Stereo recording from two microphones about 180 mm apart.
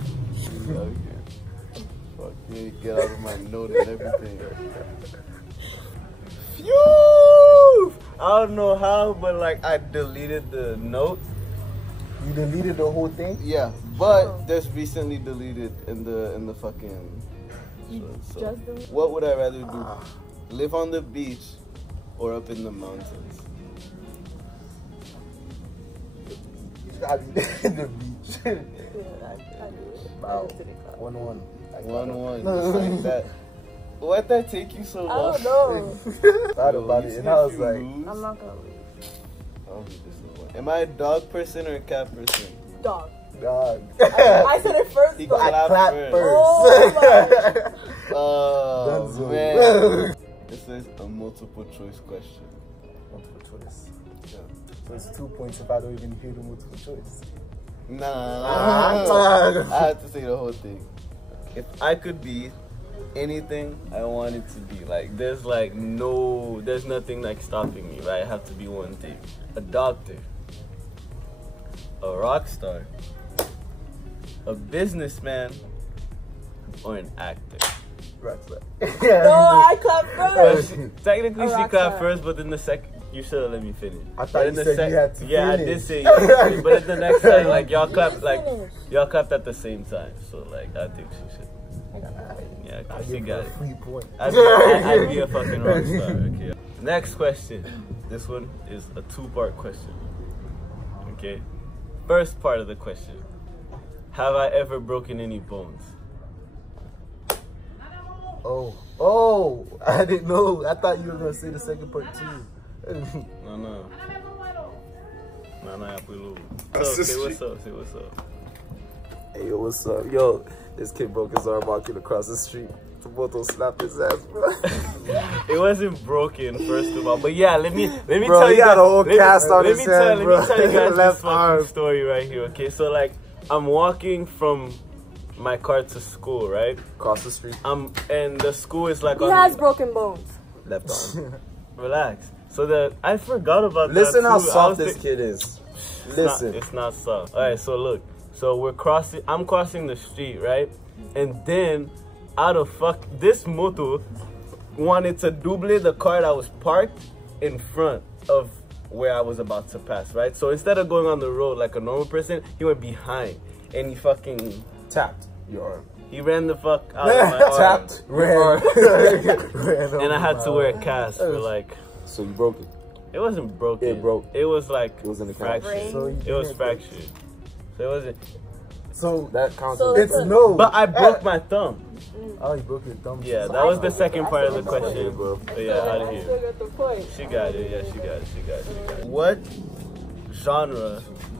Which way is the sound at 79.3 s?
20° right (ahead or behind).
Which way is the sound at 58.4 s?
20° left (ahead or behind).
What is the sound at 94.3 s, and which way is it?
Speech, 20° left (ahead or behind).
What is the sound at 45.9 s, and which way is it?
Speech, centre (ahead or behind).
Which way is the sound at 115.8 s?
Centre (ahead or behind).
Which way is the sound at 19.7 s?
15° left (ahead or behind).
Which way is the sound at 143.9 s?
20° right (ahead or behind).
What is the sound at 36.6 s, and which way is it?
Speech, centre (ahead or behind).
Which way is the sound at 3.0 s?
15° left (ahead or behind).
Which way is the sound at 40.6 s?
Centre (ahead or behind).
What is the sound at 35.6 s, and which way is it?
Speech, 15° left (ahead or behind).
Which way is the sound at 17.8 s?
Centre (ahead or behind).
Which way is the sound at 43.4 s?
15° left (ahead or behind).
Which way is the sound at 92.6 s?
5° right (ahead or behind).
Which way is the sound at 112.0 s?
35° left (ahead or behind).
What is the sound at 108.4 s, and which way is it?
A man's voice, 15° left (ahead or behind).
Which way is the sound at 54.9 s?
15° left (ahead or behind).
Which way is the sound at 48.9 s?
20° left (ahead or behind).